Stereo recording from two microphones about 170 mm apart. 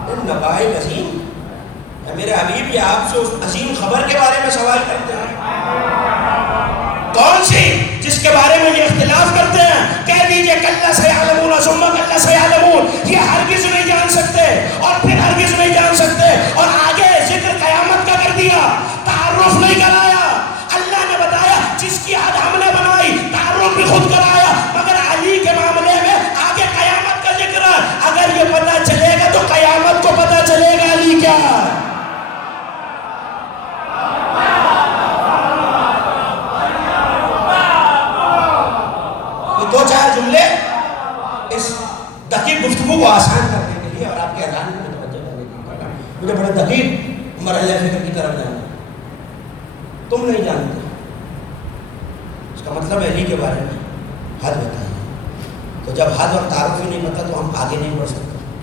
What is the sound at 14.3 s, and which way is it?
Speech, 45° left (ahead or behind).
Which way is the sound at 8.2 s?
45° left (ahead or behind).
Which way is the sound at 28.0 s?
45° left (ahead or behind).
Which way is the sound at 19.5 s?
40° left (ahead or behind).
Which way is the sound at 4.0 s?
45° left (ahead or behind).